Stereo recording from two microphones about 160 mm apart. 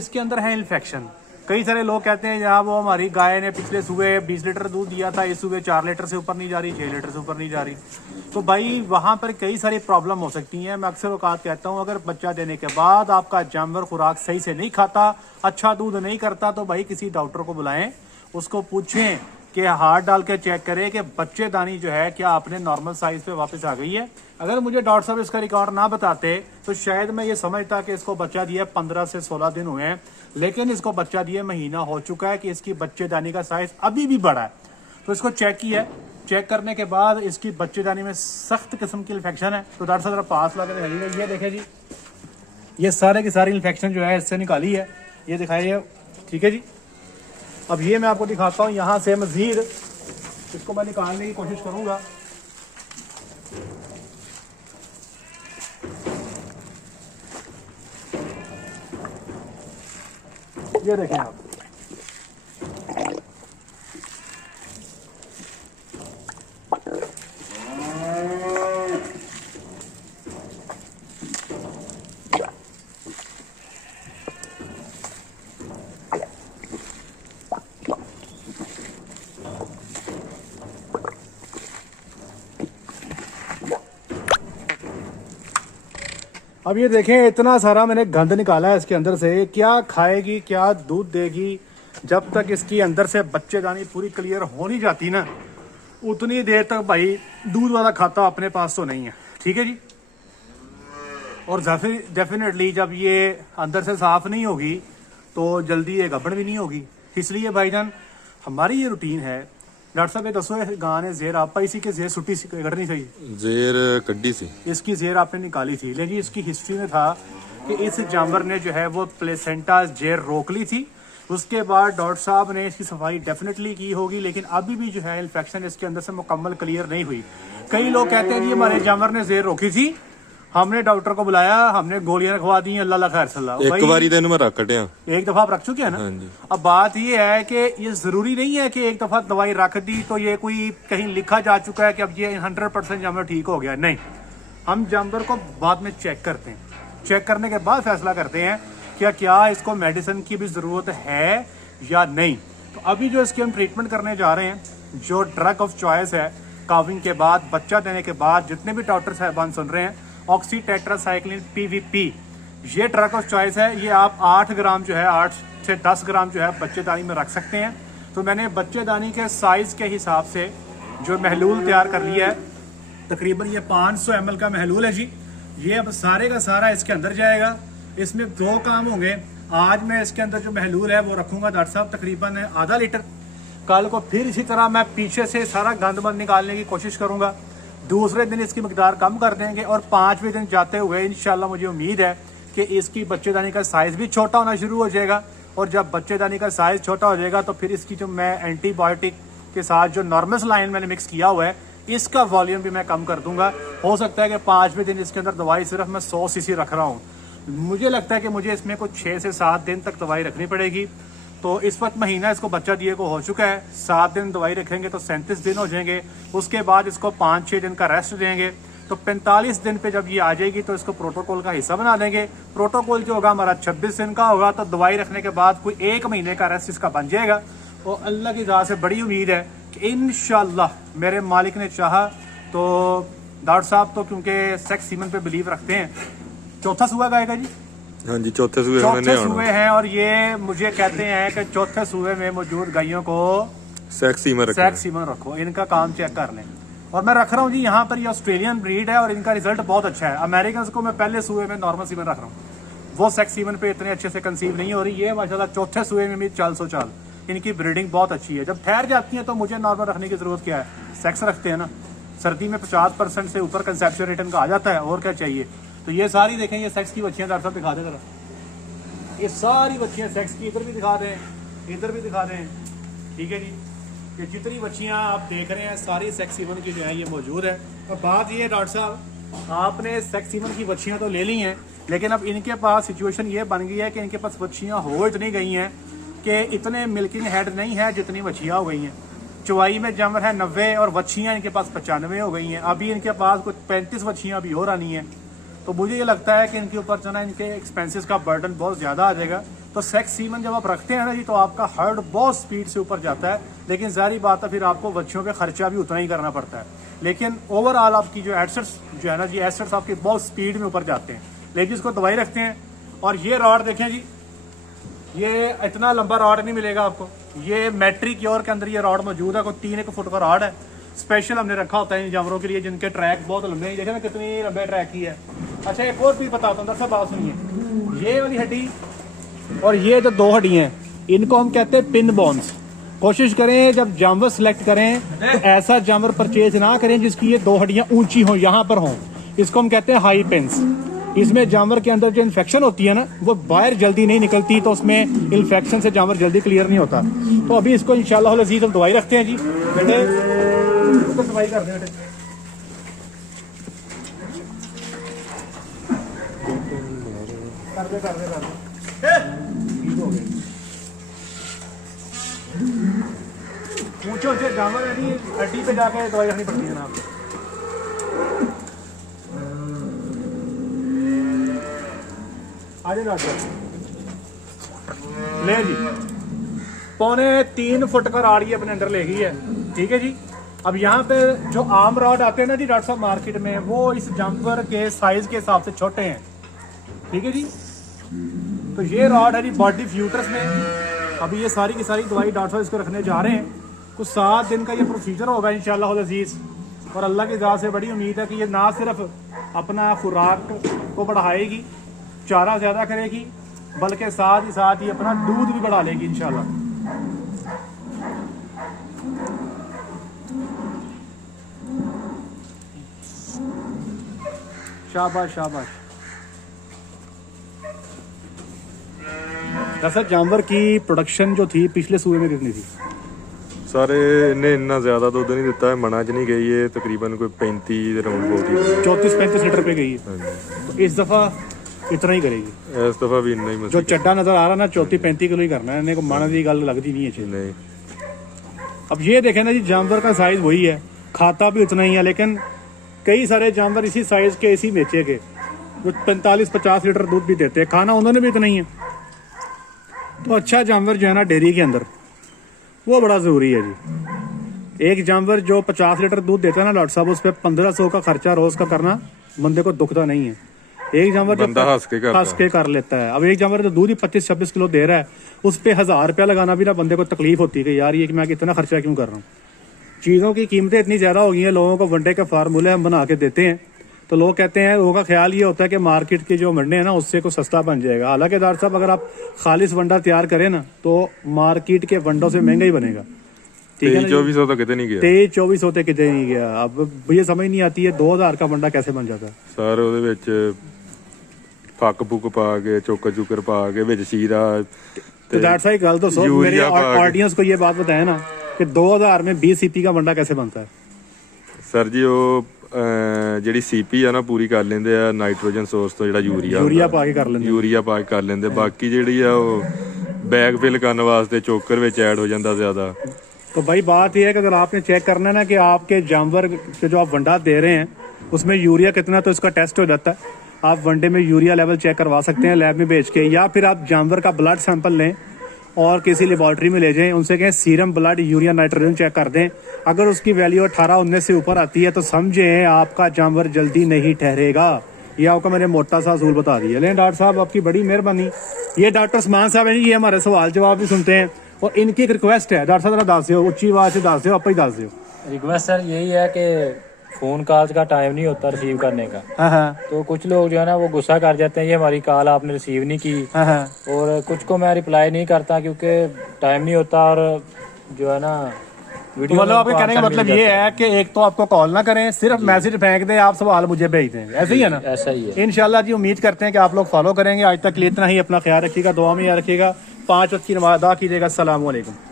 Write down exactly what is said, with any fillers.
इसके अंदर है इन्फेक्शन। कई सारे लोग कहते हैं जहाँ वो हमारी गाय ने पिछले सुबह बीस लीटर दूध दिया था, इस सुबह चार लीटर से ऊपर नहीं जा रही, छह लीटर से ऊपर नहीं जा रही, तो भाई वहाँ पर कई सारी प्रॉब्लम हो सकती हैं। मैं अक्सर औकात कहता हूँ अगर बच्चा देने के बाद आपका जानवर खुराक सही से नहीं खाता, अच्छा दूध नहीं करता, तो भाई किसी डॉक्टर को बुलाएं, उसको पूछें कि हाथ डाल के चेक करें कि बच्चेदानी जो है क्या आपने नॉर्मल साइज पे वापस आ गई है। अगर मुझे डॉक्टर साहब इसका रिकॉर्ड ना बताते तो शायद मैं ये समझता कि इसको बच्चा दिया पंद्रह से सोलह दिन हुए हैं, लेकिन इसको बच्चा दिए महीना हो चुका है कि इसकी बच्चेदानी का साइज अभी भी बड़ा है। तो इसको चेक किया, चेक करने के बाद इसकी बच्चेदानी में सख्त किस्म की इन्फेक्शन है। तो डॉक्टर साहब पास लगा के ये देखे जी, ये सारे की सारी इन्फेक्शन जो है इससे निकाली है, ये दिखाइए, ठीक है जी। अब ये मैं आपको दिखाता हूँ, यहाँ से मजीद इसको मैं निकालने की कोशिश करूंगा। ये देखें आप, अब ये देखें इतना सारा मैंने गंद निकाला है इसके अंदर से। क्या खाएगी, क्या दूध देगी, जब तक इसकी अंदर से बच्चेदानी पूरी क्लियर हो नहीं जाती ना, उतनी देर तक भाई दूध वाला खाता अपने पास तो नहीं है, ठीक है जी। और डेफिनेटली जब ये अंदर से साफ नहीं होगी तो जल्दी ये गबड़ भी नहीं होगी। इसलिए भाईजान हमारी ये रूटीन है। डॉक्टर साहब ये दसो गां ने जेर आप इसी के जेर सुट्टी कटनी चाहिए, जेर कड्डी सी, इसकी जेर आपने निकाली थी, लेकिन इसकी हिस्ट्री में था कि इस जानवर ने जो है वो प्लेसेंटा जेर रोक ली थी। उसके बाद डॉक्टर साहब ने इसकी सफाई डेफिनेटली की होगी, लेकिन अभी भी जो है इन्फेक्शन इसके अंदर से मुकम्मल क्लियर नहीं हुई। कई लोग कहते हैं जी हमारे जानवर ने जेर रोकी थी, हमने डॉक्टर को बुलाया, हमने गोलियां रखवा दी, अल्लाह खैर सल्लाह, एक बारी दिन में रख कटे एक दफा आप रख चुके हैं ना। अब बात ये है कि ये जरूरी नहीं है कि एक दफा दवाई रख दी तो ये कोई कहीं लिखा जा चुका है कि अब ये हंड्रेड परसेंट जानवर ठीक हो गया, नहीं। हम जानवर को बाद में चेक करते हैं, चेक करने के बाद फैसला करते हैं क्या क्या इसको मेडिसिन की भी जरूरत है या नहीं। तो अभी जो इसकी हम ट्रीटमेंट करने जा रहे हैं, जो ड्रग ऑफ चॉइस है, काविंग के बाद, बच्चा देने के बाद, जितने भी डॉक्टर साहबान सुन रहे हैं, ऑक्सी टेट्रासाइक्लिन पीवीपी, ये ड्रग ऑफ चॉइस है। ये आप आठ ग्राम जो है, आठ से दस ग्राम जो है बच्चेदानी में रख सकते हैं। तो मैंने बच्चेदानी के साइज के हिसाब से जो महलूल तैयार कर लिया है, तकरीबन ये पाँच सौ एम एल का महलूल है जी। ये अब सारे का सारा इसके अंदर जाएगा। इसमें दो काम होंगे। आज मैं इसके अंदर जो महलूल है वो रखूंगा डॉक्टर साहब तकरीबन आधा लीटर। कल को फिर इसी तरह मैं पीछे से सारा गंद बंद निकालने की कोशिश करूंगा। दूसरे दिन इसकी मिकदार कम कर देंगे और पांचवें दिन जाते हुए इंशाल्लाह मुझे उम्मीद है कि इसकी बच्चेदानी का साइज भी छोटा होना शुरू हो जाएगा। और जब बच्चेदानी का साइज छोटा हो जाएगा तो फिर इसकी जो मैं एंटीबायोटिक के साथ जो नॉर्मल सलाइन मैंने मिक्स किया हुआ है, इसका वॉल्यूम भी मैं कम कर दूंगा। हो सकता है कि पांचवें दिन इसके अंदर दवाई सिर्फ मैं सौ सीसी रख रहा हूँ। मुझे लगता है कि मुझे इसमें कुछ छः से सात दिन तक दवाई रखनी पड़ेगी। तो इस वक्त महीना इसको बच्चा दिए को हो चुका है, सात दिन दवाई रखेंगे तो सैंतीस दिन हो जाएंगे। उसके बाद इसको पाँच छः दिन का रेस्ट देंगे तो पैंतालीस दिन पे जब ये आ जाएगी तो इसको प्रोटोकॉल का हिस्सा बना देंगे। प्रोटोकॉल जो होगा हमारा छब्बीस दिन का होगा, तो दवाई रखने के बाद कोई एक महीने का रेस्ट इसका बन जाएगा। और अल्लाह की दुआ से बड़ी उम्मीद है कि इंशाल्लाह मेरे मालिक ने चाहा तो डॉक्टर साहब तो क्योंकि सेक्स सीमन पे बिलीव रखते हैं, चौथा सुबह गाएगा जी। हाँ जी, चौथे सूबे चौथे सूबे हैं और ये मुझे कहते हैं कि चौथे सूबे में मौजूद गायों को सेक्स सीमन रखो, सेक्स सीमन रखो, इनका काम चेक कर लें। और मैं रख रहा हूँ जी यहाँ पर, ये ऑस्ट्रेलियन ब्रीड है और इनका रिजल्ट बहुत अच्छा है। अमेरिकन को मैं पहले सूबे में नॉर्मल सीमन रख रहा हूँ, वो सेक्स सीमन पे इतने अच्छे से कंसीव नहीं हो रही। ये माशाल्लाह चौथे सूबे में भी चाल सौ चाल, इनकी ब्रीडिंग बहुत अच्छी है। जब ठहर जाती है तो मुझे नॉर्मल रखने की जरूरत क्या है, सेक्स रखते हैं ना। सर्दी में पचास परसेंट से ऊपर कंसेप्शन रेट इनका आ जाता है, और क्या चाहिए। तो ये सारी देखें, ये सेक्स की बच्चियां डॉक्टर साहब दिखा दें जरा, ये सारी बच्चियां सेक्स की, इधर भी दिखा दें, इधर भी दिखा दें, ठीक है जी। ये जितनी बच्चियां आप देख रहे हैं सारी सेक्स सीमन की जो है ये मौजूद है। और बात ये है डॉक्टर साहब, आपने सेक्स सीमन की बच्चियां तो ले ली हैं, लेकिन अब इनके पास सिचुएशन ये बन गई है कि इनके पास बच्चियां हो इतनी गई हैं कि इतने मिल्किंग हेड नहीं है जितनी बच्चियां हो गई हैं। चुवाई में जानवर है नब्बे और बच्चियां इनके पास पचानवे हो गई हैं। अभी इनके पास कुछ पैंतीस बच्चियां भी और आनी है। तो मुझे ये लगता है कि इनके ऊपर जो ना इनके एक्सपेंसेस का बर्डन बहुत ज़्यादा आ जाएगा। तो सेक्स सीमन जब आप रखते हैं ना जी, तो आपका हर्ड बहुत स्पीड से ऊपर जाता है, लेकिन जारी बात है फिर आपको बच्चों पे खर्चा भी उतना ही करना पड़ता है। लेकिन ओवरऑल आपकी जो एसेट्स जो है ना जी, एसेट्स आपके बहुत स्पीड में ऊपर जाते हैं। लेडीज को दवाई रखते हैं। और ये रॉड देखें जी, ये इतना लंबा रॉड नहीं मिलेगा आपको। ये मैट्री क्योर के अंदर ये रॉड मौजूद है, कोई तीन एक फुट का रॉड है। स्पेशल हमने रखा होता है इन जानवरों के लिए जिनके ट्रैक बहुत लंबे हैं। देखें ना कितनी लंबे ट्रैक की है। अच्छा एक और चीज बताता हूँ, दरअसल बात सुनिए। ये वाली हड्डी और ये जो दो हड्डियां हैं, इनको हम कहते हैं पिन बोन्स। कोशिश करें जब जानवर सिलेक्ट करें तो ऐसा जानवर परचेज ना करें जिसकी ये दो हड्डियां ऊंची हों, यहाँ पर हों। इसको हम कहते हैं हाई पिन्स। इसमें जानवर के अंदर जो इन्फेक्शन होती है ना, वो बाहर जल्दी नहीं निकलती, तो उसमें इन्फेक्शन से जानवर जल्दी क्लियर नहीं होता। तो अभी इसको इंशाल्लाह अज़ीज़ हम दवाई रखते हैं जी। बेटे इसको दवाई कर दें बेटे। कर दे कर दे कर दे ठीक हो गए। ऊंचे ऊंचे जानवर है जी, हड्डी पे जाके दवाई रखनी पड़ती है जनाब। आजे डॉक्टर ले जी, पौने तीन फुट का रॉड ये अपने अंदर ले गई है, ठीक है जी। अब यहाँ पे जो आम रॉड आते हैं ना जी डॉक्टर साहब मार्केट में, वो इस जानवर के साइज के हिसाब से छोटे हैं, ठीक है जी। तो ये रॉड है जी बॉडी फ्यूटर्स में। अभी ये सारी की सारी दवाई डॉक्टर साहब इसको रखने जा रहे हैं। कुछ सात दिन का ये प्रोसीजर होगा इंशाल्लाह अज़ीज़, और अल्लाह की इजाज़त से बड़ी उम्मीद है कि ये ना सिर्फ अपना खुराक को बढ़ाएगी, चारा ज़्यादा करेगी, बल्कि साथ ही साथ ही अपना दूध भी बढ़ा लेगी इंशाल्लाह। शाबाश शाबाश। दरअसल जानवर की प्रोडक्शन जो थी पिछले सूबे में कितनी थी? सारे ने इतना ज्यादा दूध नहीं देता है, मना च नहीं गई है, तकरीबन कोई पैंतीस चौंतीस पैंतीस लीटर पे गई है। तो इस दफा इतना ही करेगी, इस दफा भी इतना ही। जो चड्डा नजर आ रहा ना चौथी पैंतीस किलो ही करना है, इन्हें को माना की गल लगती नहीं है नहीं। अब ये देखें ना जी, जानवर का साइज वही है, खाता भी उतना ही है, लेकिन कई सारे जानवर इसी साइज के इसी बेचे के जो पैंतालीस पचास लीटर दूध भी देते हैं, खाना उन्होंने भी इतना ही है। तो अच्छा जानवर जो है ना डेयरी के अंदर, वो बड़ा जरूरी है जी। एक जानवर जो पचास लीटर दूध देता है ना डॉक्टर साहब, उस पर पंद्रह सौ का खर्चा रोज का करना बंदे को दुखता नहीं है। एक जानवर जो हंस के हंस के कर लेता है। अब एक जानवर जो दूध ही पच्चीस छब्बीस किलो दे रहा है, उस पर हजार रुपया लगाना भी ना बंदे को तकलीफ होती है कि यार ये कि मैं इतना खर्चा क्यों कर रहा हूँ। चीज़ों की कीमतें इतनी ज़्यादा हो गई हैं, लोगों को वनडे के फार्मूले हम बना के देते हैं, तो लोग कहते हैं, लोगों का ख्याल ये होता है कि मार्केट के जो वनडे हैं ना उससे को सस्ता बन जाएगा। हालांकि डॉक्टर साहब अगर आप खालिश वंडा तैयार करें ना तो मार्केट के वंडों से महंगा ही बनेगा। ठीक है, चौबीस सौ तो कितने नहीं गया, तेईस चौबीस सौ तो कितने नहीं गया। अब ये समझ नहीं आती है दो हजार का वंडा कैसे बन जाता है सर। ਉਹਦੇ ਵਿੱਚ ਫੱਕ ਫੁੱਕ ਪਾ ਕੇ ਚੋਕਰ ਚੁਕਰ ਪਾ ਕੇ ਵਿੱਚ ਸੀਰਾ। तो डॉक्टर साहब गल तो सो मेरे ऑडियंस को ये बात बताया ना कि दो हजार में बीस सीपी का वंडा कैसे बनता है सर जी। वो ਜਿਹੜੀ ਸੀਪੀ ਆ ਨਾ ਪੂਰੀ ਕਰ ਲੈਂਦੇ ਆ ਨਾਈਟ੍ਰੋਜਨ ਸੋਰਸ ਤੋਂ, ਜਿਹੜਾ ਯੂਰੀਆ ਯੂਰੀਆ ਪਾ ਕੇ ਕਰ ਲੈਂਦੇ ਯੂਰੀਆ ਪਾ ਕੇ ਕਰ ਲੈਂਦੇ। ਬਾਕੀ ਜਿਹੜੀ ਆ ਉਹ बैग फिल करने वास्ते चोकर में ऐड हो जाता ज्यादा। तो भाई बात यह है कि अगर आपने चेक करना है ना कि आपके जानवर के जो आप वंडा दे रहे हैं उसमें यूरिया कितना, तो इसका टेस्ट हो जाता है। आप वनडे में यूरिया लेवल चेक करवा सकते हैं लैब में भेज के, या फिर आप जानवर का ब्लड सैंपल लें और किसी लेबॉर्ट्री में ले जाएं, उनसे कहें serum blood urea nitrogen check कर दें। अगर उसकी वैल्यू अठारह उन्नीस से ऊपर आती है तो समझें आपका जानवर जल्दी नहीं ठहरेगा। ये आपको मैंने मोटा सा असूल बता दिया। लेकिन डॉक्टर साहब आपकी बड़ी मेहरबानी। ये डॉक्टर उस्मान साहब है, ये हमारे सवाल जवाब भी सुनते हैं और इनकी एक रिक्वेस्ट है। डॉक्टर साहब जरा दस दो, उच्ची आवाज से दस दो, आप ही दस दो। रिक्वेस्ट सर यही है कि फोन कॉल का टाइम नहीं होता रिसीव करने का। हाँ। तो कुछ लोग जो है ना वो गुस्सा कर जाते हैं, ये हमारी कॉल आपने रिसीव नहीं की। हाँ। और कुछ को मैं रिप्लाई नहीं करता क्योंकि टाइम नहीं होता, और जो है ना वीडियो मतलब आपके कहने का मतलब ये है कि एक तो आपको कॉल ना करें, सिर्फ मैसेज फेंक दें, आप सवाल मुझे भेज दें, ऐसे ही है ना? ऐसा ही है इंशाल्लाह जी। उम्मीद करते हैं कि आप लोग फॉलो करेंगे। आज तक इतना ही, अपना ख्याल रखिएगा, दुआ में याद रखिएगा, पांच वक्त की नमाज अदा कीजिएगा। अस्सलाम वालेकुम।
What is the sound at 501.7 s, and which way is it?
Speech, 10° left (ahead or behind).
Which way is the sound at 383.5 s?
15° left (ahead or behind).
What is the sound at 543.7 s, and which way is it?
Speech, 35° left (ahead or behind).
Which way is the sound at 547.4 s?
40° left (ahead or behind).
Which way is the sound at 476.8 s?
60° left (ahead or behind).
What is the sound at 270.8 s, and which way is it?
A man's voice, 30° left (ahead or behind).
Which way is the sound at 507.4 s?
10° left (ahead or behind).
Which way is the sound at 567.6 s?
35° left (ahead or behind).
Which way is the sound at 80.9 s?
35° right (ahead or behind).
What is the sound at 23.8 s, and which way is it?
Speech, 35° right (ahead or behind).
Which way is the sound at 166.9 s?
15° right (ahead or behind).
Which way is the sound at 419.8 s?
40° left (ahead or behind).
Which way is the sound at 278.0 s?
55° right (ahead or behind).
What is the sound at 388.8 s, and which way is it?
Speech, 5° left (ahead or behind).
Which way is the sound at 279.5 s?
5° left (ahead or behind).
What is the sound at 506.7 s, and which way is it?
Speech, 65° left (ahead or behind).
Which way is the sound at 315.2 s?
30° right (ahead or behind).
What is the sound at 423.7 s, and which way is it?
Speech, 10° left (ahead or behind).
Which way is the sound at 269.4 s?
60° left (ahead or behind).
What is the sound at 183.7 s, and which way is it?
A man's voice, 25° right (ahead or behind).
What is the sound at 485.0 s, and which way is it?
Speech, 70° left (ahead or behind).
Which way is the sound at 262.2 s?
20° right (ahead or behind).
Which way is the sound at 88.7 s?
15° left (ahead or behind).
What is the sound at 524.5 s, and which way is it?
A man's voice, 70° left (ahead or behind).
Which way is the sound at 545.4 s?
10° left (ahead or behind).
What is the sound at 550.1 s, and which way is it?
Speech, 30° left (ahead or behind).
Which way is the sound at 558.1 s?
30° left (ahead or behind).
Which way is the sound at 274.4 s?
25° right (ahead or behind).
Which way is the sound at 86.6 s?
40° left (ahead or behind).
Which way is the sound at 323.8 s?
15° right (ahead or behind).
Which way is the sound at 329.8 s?
35° left (ahead or behind).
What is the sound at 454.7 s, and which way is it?
Speech, 65° left (ahead or behind).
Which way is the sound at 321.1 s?
5° left (ahead or behind).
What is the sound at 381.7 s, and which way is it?
A man's voice, 50° left (ahead or behind).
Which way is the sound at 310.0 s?
20° right (ahead or behind).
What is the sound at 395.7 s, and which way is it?
A man's voice, 45° left (ahead or behind).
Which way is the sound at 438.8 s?
60° left (ahead or behind).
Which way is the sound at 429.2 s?
60° left (ahead or behind).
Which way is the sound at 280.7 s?
65° left (ahead or behind).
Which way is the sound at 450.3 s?
65° left (ahead or behind).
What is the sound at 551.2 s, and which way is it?
Speech, 45° left (ahead or behind).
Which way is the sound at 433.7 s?
60° left (ahead or behind).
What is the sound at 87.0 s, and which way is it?
Speech, 45° left (ahead or behind).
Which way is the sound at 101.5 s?
20° right (ahead or behind).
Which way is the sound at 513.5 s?
65° left (ahead or behind).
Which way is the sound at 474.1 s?
75° left (ahead or behind).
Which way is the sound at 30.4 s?
40° right (ahead or behind).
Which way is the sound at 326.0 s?
35° left (ahead or behind).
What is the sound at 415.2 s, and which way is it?
Speech, 15° left (ahead or behind).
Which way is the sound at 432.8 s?
10° left (ahead or behind).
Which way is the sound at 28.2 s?
35° right (ahead or behind).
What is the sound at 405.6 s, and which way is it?
A man's voice, 40° left (ahead or behind).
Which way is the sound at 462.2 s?
65° left (ahead or behind).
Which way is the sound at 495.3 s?
70° left (ahead or behind).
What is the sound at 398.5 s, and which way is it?
A man's voice, 45° left (ahead or behind).